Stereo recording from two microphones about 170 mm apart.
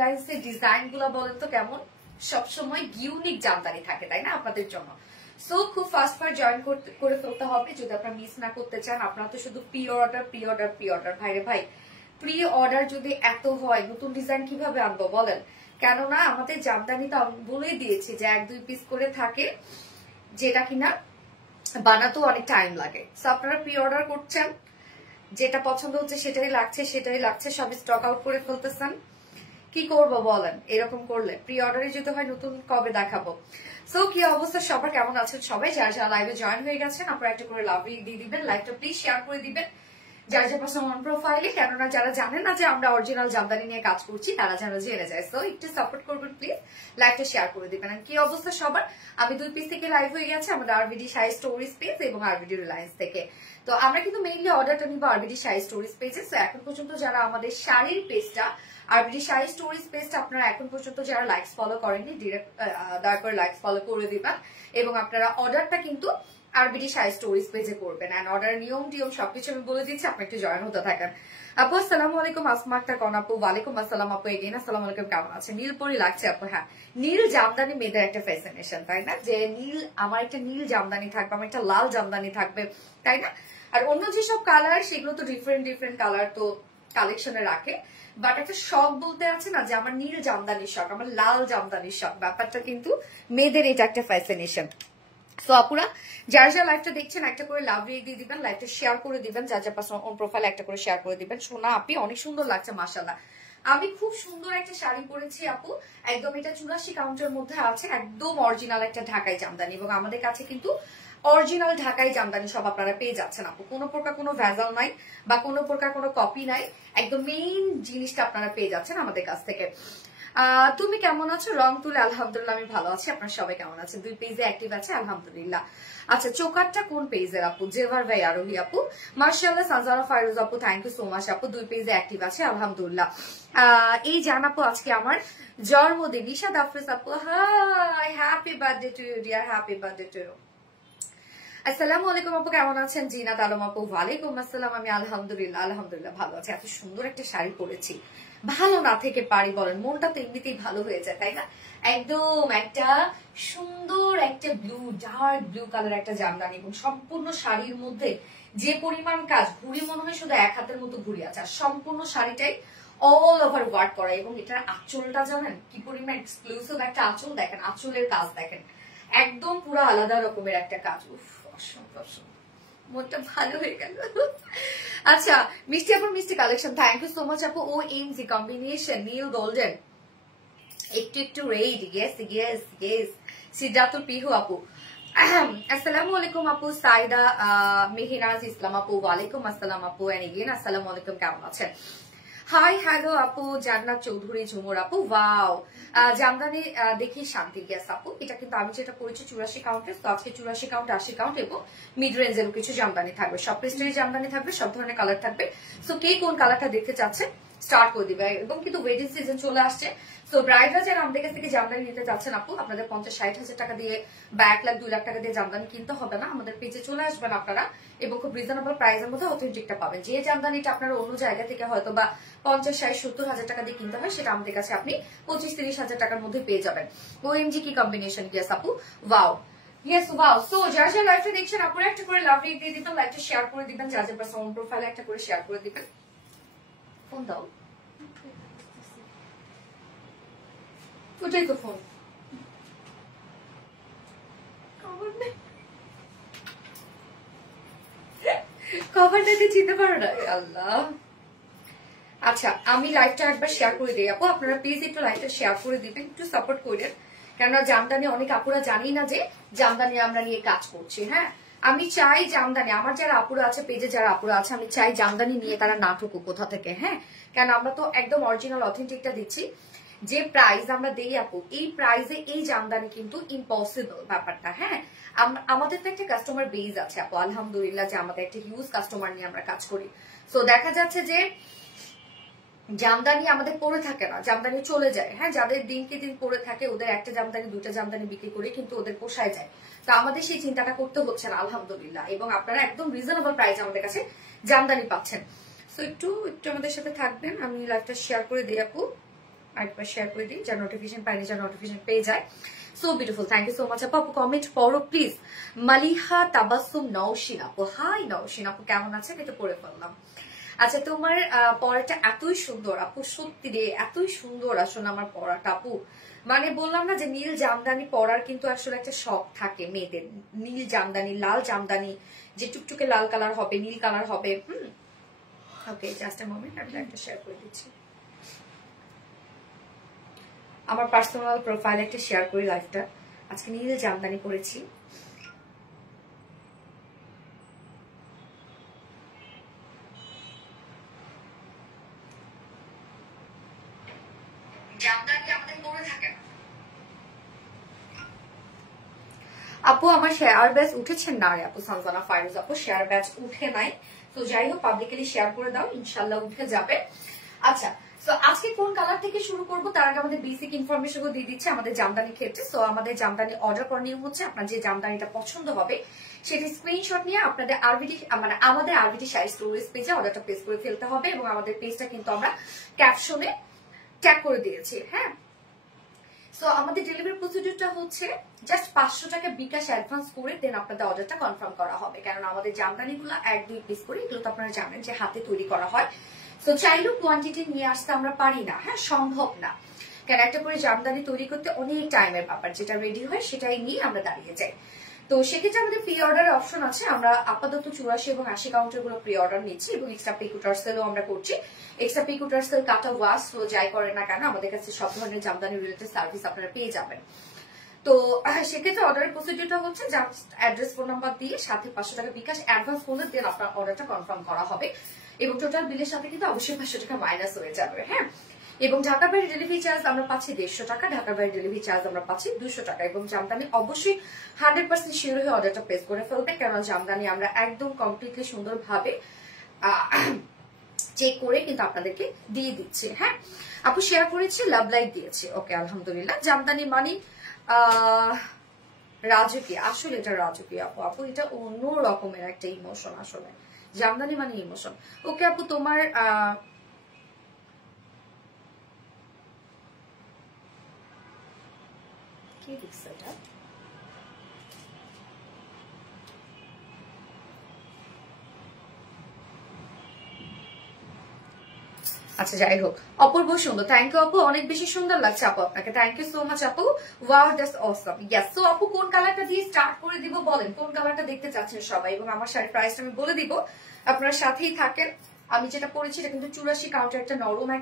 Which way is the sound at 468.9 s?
20° left (ahead or behind).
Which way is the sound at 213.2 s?
20° left (ahead or behind).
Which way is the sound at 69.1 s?
20° left (ahead or behind).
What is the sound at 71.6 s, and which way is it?
A woman's voice, 20° left (ahead or behind).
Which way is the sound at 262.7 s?
20° left (ahead or behind).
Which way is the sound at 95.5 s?
15° left (ahead or behind).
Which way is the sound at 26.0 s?
20° left (ahead or behind).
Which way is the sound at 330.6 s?
15° left (ahead or behind).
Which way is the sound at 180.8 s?
20° left (ahead or behind).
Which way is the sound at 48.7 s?
20° left (ahead or behind).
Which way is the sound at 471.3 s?
20° left (ahead or behind).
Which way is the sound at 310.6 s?
15° left (ahead or behind).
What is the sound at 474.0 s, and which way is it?
A woman's voice, 20° left (ahead or behind).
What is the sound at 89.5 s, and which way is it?
A woman's voice, 20° left (ahead or behind).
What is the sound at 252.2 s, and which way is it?
A woman's voice, 15° left (ahead or behind).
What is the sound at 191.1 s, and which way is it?
A woman's voice, 20° left (ahead or behind).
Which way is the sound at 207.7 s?
15° left (ahead or behind).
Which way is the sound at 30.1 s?
20° left (ahead or behind).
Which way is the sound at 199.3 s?
20° left (ahead or behind).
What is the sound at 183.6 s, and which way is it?
A woman's voice, 20° left (ahead or behind).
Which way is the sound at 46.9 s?
20° left (ahead or behind).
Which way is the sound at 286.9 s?
20° left (ahead or behind).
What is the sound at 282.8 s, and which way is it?
Speech, 20° left (ahead or behind).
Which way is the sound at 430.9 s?
20° left (ahead or behind).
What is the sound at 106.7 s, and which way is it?
A woman's voice, 15° left (ahead or behind).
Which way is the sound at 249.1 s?
15° left (ahead or behind).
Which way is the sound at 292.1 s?
20° left (ahead or behind).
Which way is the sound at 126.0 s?
20° left (ahead or behind).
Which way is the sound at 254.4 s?
15° left (ahead or behind).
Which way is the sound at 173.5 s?
20° left (ahead or behind).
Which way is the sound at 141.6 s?
20° left (ahead or behind).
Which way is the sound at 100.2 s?
Centre (ahead or behind).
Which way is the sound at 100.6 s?
15° left (ahead or behind).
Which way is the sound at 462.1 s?
20° left (ahead or behind).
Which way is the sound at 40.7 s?
20° left (ahead or behind).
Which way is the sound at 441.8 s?
20° left (ahead or behind).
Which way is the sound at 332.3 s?
15° left (ahead or behind).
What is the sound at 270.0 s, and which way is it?
A woman's voice, 20° left (ahead or behind).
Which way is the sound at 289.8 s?
20° left (ahead or behind).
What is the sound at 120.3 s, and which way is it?
A woman's voice, 20° left (ahead or behind).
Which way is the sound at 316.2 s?
20° left (ahead or behind).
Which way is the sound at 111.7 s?
20° left (ahead or behind).